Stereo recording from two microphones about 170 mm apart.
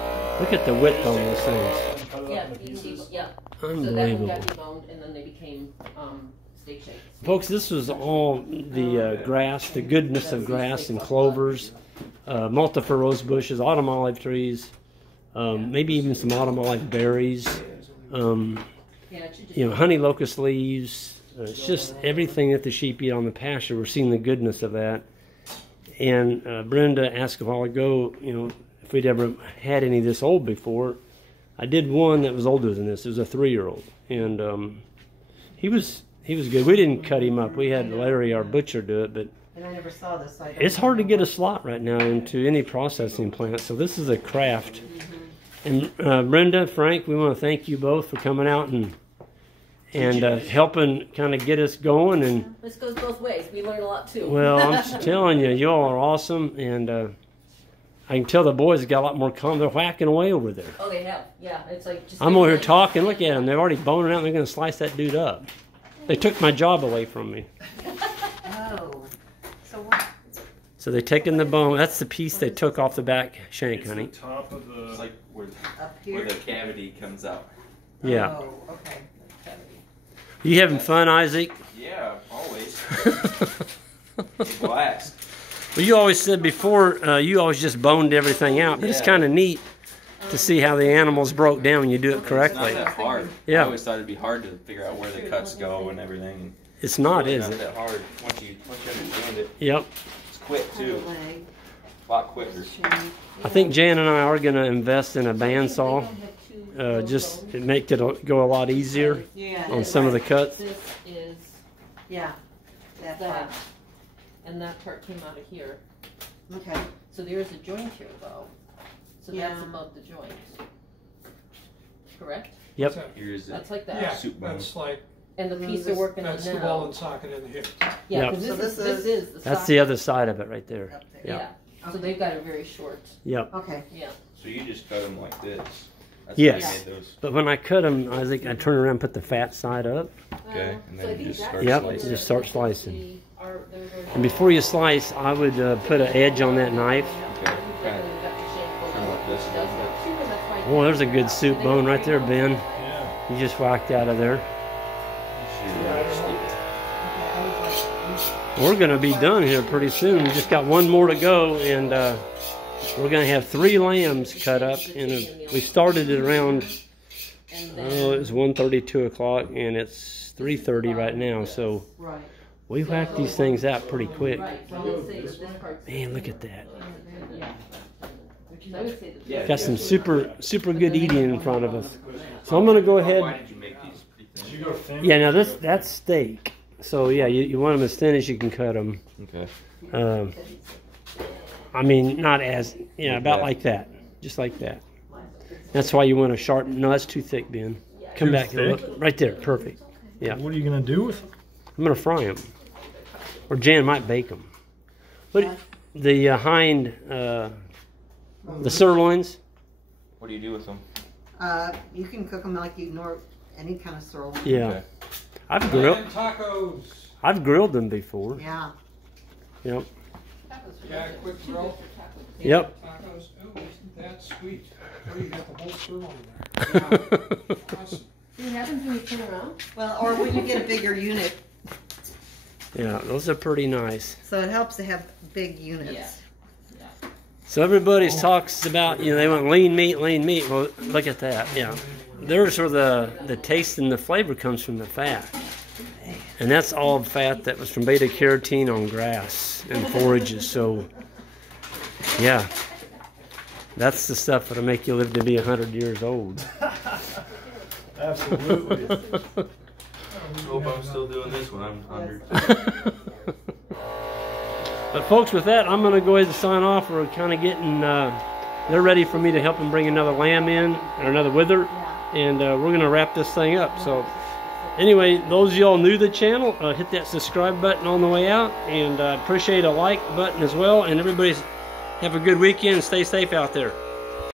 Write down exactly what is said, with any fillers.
Look at the width on those things. Yeah, you see, yeah. Unbelievable. So that got deboned, and then they became um, steak shakes. Folks, this was all the uh, grass, the goodness of grass and clovers, uh, multiple rose bushes, autumn olive trees, um, maybe even some autumn olive berries, um, you know, honey locust leaves. Uh, it's just everything that the sheep eat on the pasture. We're seeing the goodness of that. And uh, Brenda asked a while ago, you know, if we'd ever had any this old before. I did one that was older than this. It was a three-year-old, and um, he was he was good. We didn't cut him up. We had Larry, our butcher, do it, but and I never saw this. So I don't it's hard to get a slot right now into any processing plant. So this is a craft. Mm-hmm. And uh, Brenda, Frank, we want to thank you both for coming out and and uh, helping kind of get us going. And this goes both ways. We learn a lot too. Well, I'm just telling you, you all are awesome, and. Uh, I can tell the boys have got a lot more calm. They're whacking away over there. Oh, they have. Yeah, it's like just... I'm over here talking. Look at them. They're already boning out, and they're going to slice that dude up. They took my job away from me. Oh. So what? So they're taking the bone. That's the piece they took off the back shank, it's honey. The top of the... It's like where, up here? Where the cavity comes out. Yeah. Oh, okay. Cavity. You having fun, Isaac? Yeah, always. Relax. Well, you always said before, uh, you always just boned everything out, but yeah. It's kind of neat to see how the animals broke down when you do it correctly. It's not that hard. Yeah. I always thought it'd be hard to figure out where the cuts go and everything. It's not, it's really is not it? Not that hard once you, once you understand it. Yep. It's quick, too. A lot quicker. I think Jan and I are going to invest in a bandsaw. Uh, just to make it go a lot easier on some of the cuts. This is, yeah, that. And that part came out of here. Okay. So there's a joint here, though. So yeah. That's about the joint. Correct? Yep. That? Here's it. That's like that. Yeah, Soup that's bone. Like... And the piece they're working on now. That's the ball and socket in here. Yeah, because yep. this, so this, is, this is the That's socket. The other side of it right there. there. Yeah. yeah. Okay. So they've got it very short. Yep. Okay. Yeah. So you just cut them like this. That's yes. Those. But when I cut them, I think I turn around and put the fat side up. Okay. And then so you just start yep. slicing. Just start slicing. And before you slice, I would uh, put an edge on that knife. Okay. Okay. Oh, there's a good soup bone right there, Ben. Yeah. You just whacked out of there. We're going to be done here pretty soon. We just got one more to go, and uh, we're going to have three lambs cut up. And we started it around, oh, it was one thirty, two o'clock, and it's three thirty right now. So we whack these things out pretty quick. Man, look at that. Got some super, super good eating in front of us. So I'm going to go ahead. Yeah, now this that's steak. So yeah, you, you want them as thin as you can cut them. Okay. Um, I mean, not as, yeah, about okay. like that. Just like that. That's why you want to sharpen. No, that's too thick, Ben. Come too back here. Look, right there. Perfect. Yeah. What are you going to do with them? I'm going to fry them. Or Jan might bake them. But the uh, hind, uh, the sirloins. What do you do with them? Uh, you can cook them like you nor any kind of sirloin. Yeah. Okay. I've grilled tacos. I've grilled them before. Yeah. Yep. Yeah, quick grill. Yep. Tacos. Oh, isn't that sweet? Oh, you got the whole sirloin there. Yeah. Awesome. See what happens when you turn around? Well, or when you get a bigger unit. Yeah, those are pretty nice. So it helps to have big units. Yeah. Yeah. So everybody oh. talks about, you know, they want lean meat, lean meat. Well, look at that. Yeah. There's where the, the taste and the flavor comes from the fat. And that's all fat that was from beta carotene on grass and forages. So, yeah. That's the stuff that'll make you live to be one hundred years old. Absolutely. I hope I'm still doing this when I'm one hundred. But folks, with that, I'm going to go ahead and sign off. We're kind of getting, uh, they're ready for me to help them bring another lamb in, or another wither. And uh, we're going to wrap this thing up. So anyway, those of y'all new to the channel, uh, hit that subscribe button on the way out. And I uh, appreciate a like button as well. And everybody have a good weekend. Stay safe out there.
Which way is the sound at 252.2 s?
5° left (ahead or behind).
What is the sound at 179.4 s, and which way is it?
Speech, centre (ahead or behind).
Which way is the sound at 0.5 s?
Centre (ahead or behind).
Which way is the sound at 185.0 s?
10° right (ahead or behind).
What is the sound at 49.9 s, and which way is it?
Speech, centre (ahead or behind).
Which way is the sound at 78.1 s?
Centre (ahead or behind).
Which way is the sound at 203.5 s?
5° left (ahead or behind).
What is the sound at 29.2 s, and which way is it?
Speech, centre (ahead or behind).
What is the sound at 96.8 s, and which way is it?
Speech, 5° left (ahead or behind).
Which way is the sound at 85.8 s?
Centre (ahead or behind).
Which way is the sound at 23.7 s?
10° left (ahead or behind).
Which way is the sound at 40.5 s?
10° left (ahead or behind).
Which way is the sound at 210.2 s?
25° right (ahead or behind).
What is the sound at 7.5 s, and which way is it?
Speech, 5° left (ahead or behind).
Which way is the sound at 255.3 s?
Centre (ahead or behind).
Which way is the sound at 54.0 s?
5° left (ahead or behind).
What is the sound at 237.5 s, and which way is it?
Speech, 5° left (ahead or behind).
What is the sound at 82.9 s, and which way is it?
Speech, 5° left (ahead or behind).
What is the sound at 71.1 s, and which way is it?
Speech, centre (ahead or behind).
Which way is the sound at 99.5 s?
5° left (ahead or behind).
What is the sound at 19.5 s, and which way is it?
Speech, centre (ahead or behind).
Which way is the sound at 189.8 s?
10° left (ahead or behind).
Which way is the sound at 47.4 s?
Centre (ahead or behind).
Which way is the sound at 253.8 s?
5° left (ahead or behind).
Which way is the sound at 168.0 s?
5° left (ahead or behind).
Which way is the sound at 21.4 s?
15° right (ahead or behind).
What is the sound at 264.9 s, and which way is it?
Speech, 5° left (ahead or behind).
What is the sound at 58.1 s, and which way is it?
Speech, centre (ahead or behind).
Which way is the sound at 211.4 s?
10° right (ahead or behind).